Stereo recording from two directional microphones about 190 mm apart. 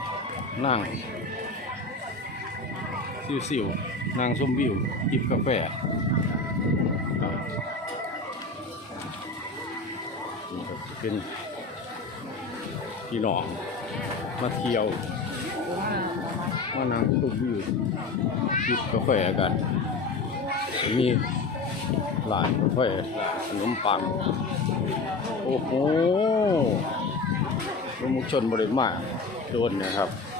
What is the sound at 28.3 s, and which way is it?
Speech, 20° left (ahead or behind).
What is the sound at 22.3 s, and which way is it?
Speech, 25° left (ahead or behind).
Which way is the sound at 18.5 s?
45° left (ahead or behind).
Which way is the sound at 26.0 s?
25° left (ahead or behind).